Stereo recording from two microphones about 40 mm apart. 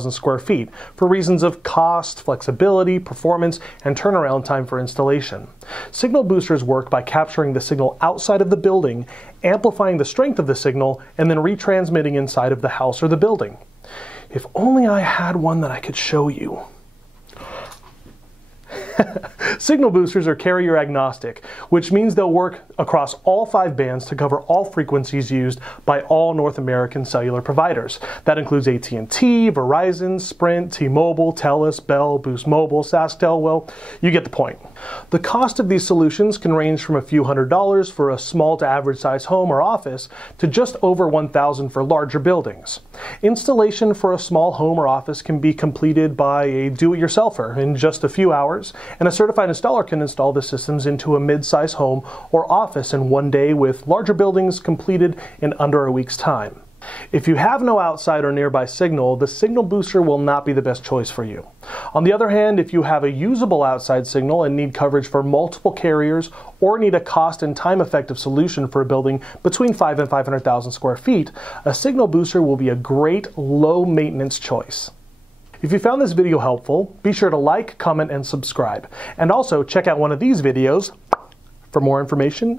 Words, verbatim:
square feet for reasons of cost, flexibility, performance, and turnaround time for installation. Signal boosters work by capturing the signal outside of the building, amplifying the strength of the signal, and then retransmitting inside of the house or the building. If only I had one that I could show you. Signal boosters are carrier agnostic, which means they'll work across all five bands to cover all frequencies used by all North American cellular providers. That includes A T and T, Verizon, Sprint, T-Mobile, Telus, Bell, Boost Mobile, SaskTel. Well, you get the point. The cost of these solutions can range from a few hundred dollars for a small to average size home or office to just over one thousand dollars for larger buildings. Installation for a small home or office can be completed by a do-it-yourselfer in just a few hours, and a certified installer can install the systems into a mid-size home or office in one day, with larger buildings completed in under a week's time. If you have no outside or nearby signal, the signal booster will not be the best choice for you. On the other hand, if you have a usable outside signal and need coverage for multiple carriers, or need a cost and time effective solution for a building between five and five hundred thousand square feet, a signal booster will be a great low maintenance choice. If you found this video helpful, be sure to like, comment, and subscribe. And also check out one of these videos for more information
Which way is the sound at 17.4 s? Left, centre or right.
Left.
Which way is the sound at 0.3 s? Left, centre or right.
Left.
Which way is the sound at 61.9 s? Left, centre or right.
Left.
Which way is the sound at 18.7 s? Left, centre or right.
Left.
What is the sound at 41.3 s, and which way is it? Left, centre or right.
Speech, left.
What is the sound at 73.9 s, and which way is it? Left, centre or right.
Speech, left.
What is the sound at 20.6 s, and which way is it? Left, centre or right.
Speech, left.